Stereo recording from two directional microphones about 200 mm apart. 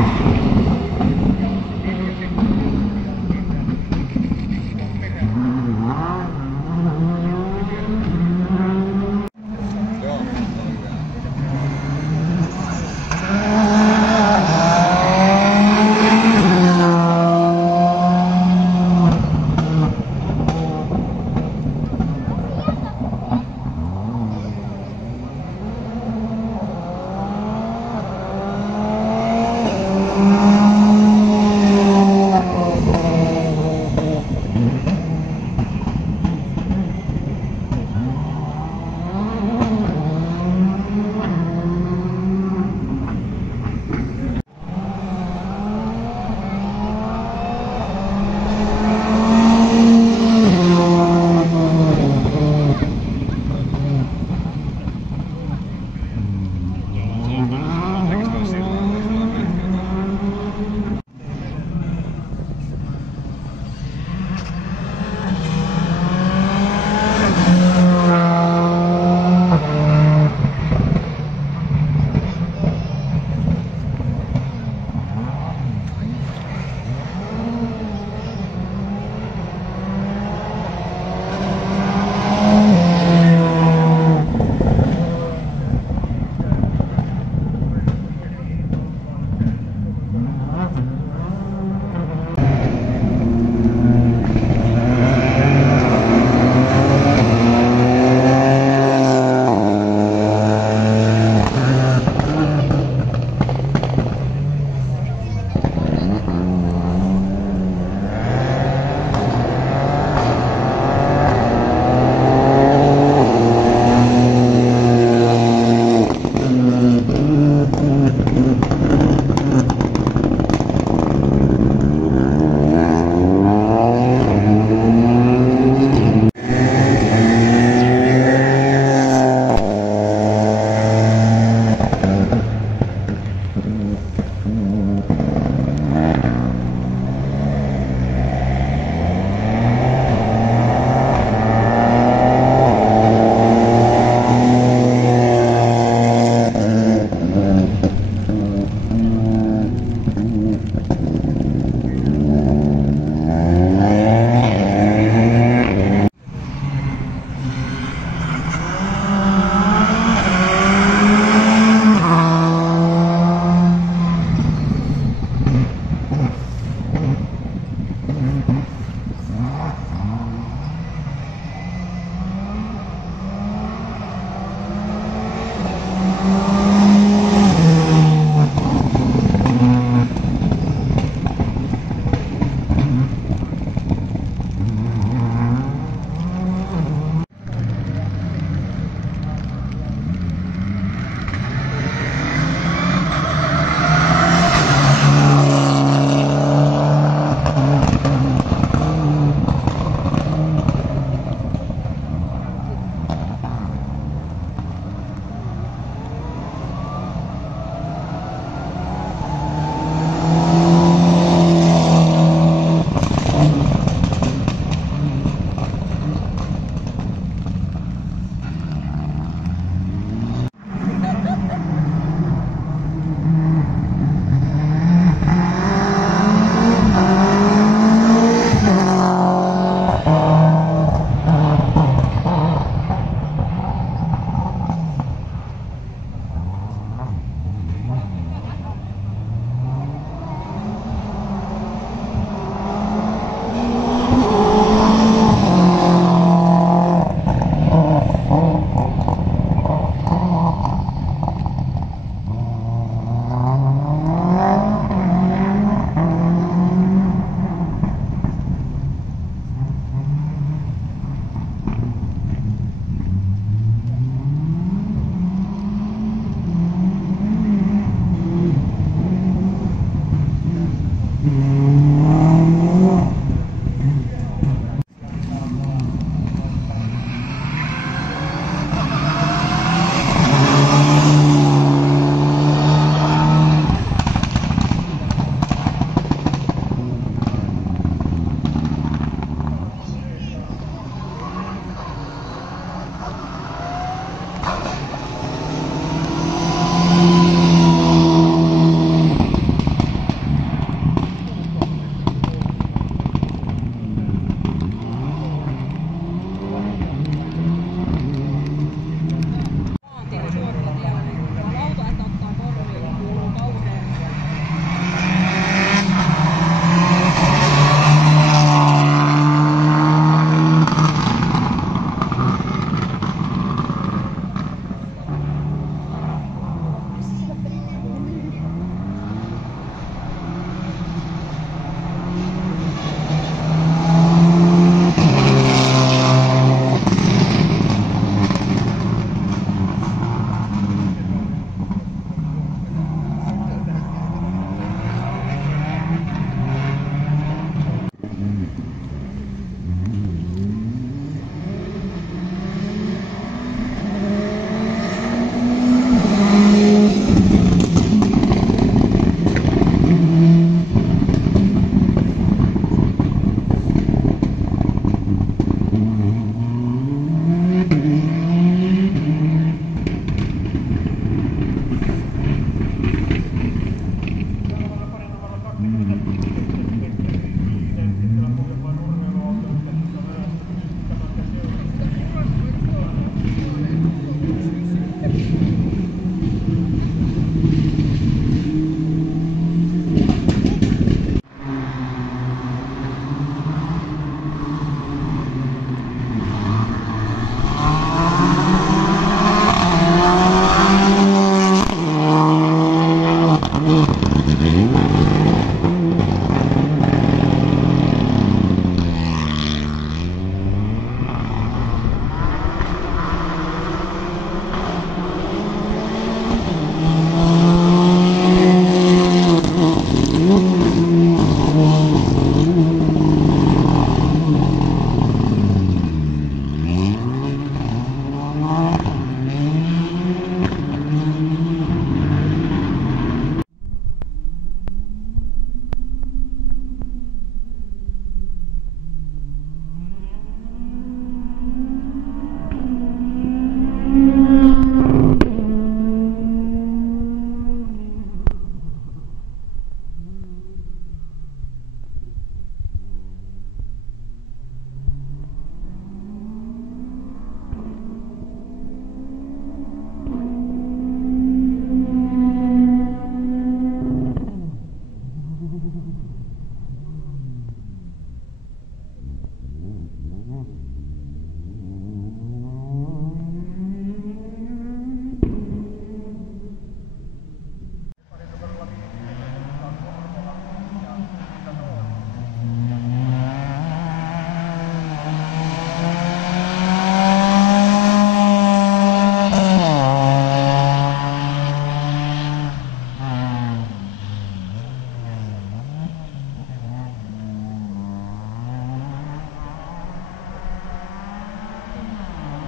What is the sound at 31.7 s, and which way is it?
Vehicle, 5° left (ahead or behind).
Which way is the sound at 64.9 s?
40° left (ahead or behind).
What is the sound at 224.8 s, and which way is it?
Vehicle, 55° left (ahead or behind).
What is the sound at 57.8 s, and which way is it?
Vehicle, 5° left (ahead or behind).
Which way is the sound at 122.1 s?
20° left (ahead or behind).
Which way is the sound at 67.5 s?
55° left (ahead or behind).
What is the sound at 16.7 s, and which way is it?
Vehicle, 15° left (ahead or behind).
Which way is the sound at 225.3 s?
30° left (ahead or behind).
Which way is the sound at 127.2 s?
20° left (ahead or behind).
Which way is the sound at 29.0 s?
10° left (ahead or behind).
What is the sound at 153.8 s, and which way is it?
Vehicle, 40° left (ahead or behind).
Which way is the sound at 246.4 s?
15° left (ahead or behind).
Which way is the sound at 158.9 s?
35° left (ahead or behind).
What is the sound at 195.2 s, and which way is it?
Vehicle, 15° left (ahead or behind).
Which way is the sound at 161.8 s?
20° left (ahead or behind).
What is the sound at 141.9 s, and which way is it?
Vehicle, centre (ahead or behind).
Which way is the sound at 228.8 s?
20° left (ahead or behind).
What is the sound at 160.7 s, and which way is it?
Vehicle, 45° left (ahead or behind).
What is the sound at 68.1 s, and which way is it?
Vehicle, 30° left (ahead or behind).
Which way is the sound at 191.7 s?
45° left (ahead or behind).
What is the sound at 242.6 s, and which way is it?
Vehicle, 15° left (ahead or behind).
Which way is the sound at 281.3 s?
10° left (ahead or behind).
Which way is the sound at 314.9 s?
40° left (ahead or behind).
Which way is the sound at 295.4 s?
15° left (ahead or behind).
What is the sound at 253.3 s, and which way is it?
Vehicle, 20° left (ahead or behind).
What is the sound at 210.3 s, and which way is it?
Vehicle, 15° left (ahead or behind).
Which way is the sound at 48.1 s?
Centre (ahead or behind).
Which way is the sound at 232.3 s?
15° left (ahead or behind).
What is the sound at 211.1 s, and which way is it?
Vehicle, centre (ahead or behind).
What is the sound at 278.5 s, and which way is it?
Vehicle, 40° left (ahead or behind).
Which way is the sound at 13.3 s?
40° left (ahead or behind).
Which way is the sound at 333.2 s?
15° left (ahead or behind).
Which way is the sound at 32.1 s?
15° left (ahead or behind).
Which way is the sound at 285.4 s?
15° left (ahead or behind).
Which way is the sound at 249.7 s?
15° left (ahead or behind).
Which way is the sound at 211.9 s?
15° left (ahead or behind).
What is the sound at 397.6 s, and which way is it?
Vehicle, 20° left (ahead or behind).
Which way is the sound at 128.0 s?
55° left (ahead or behind).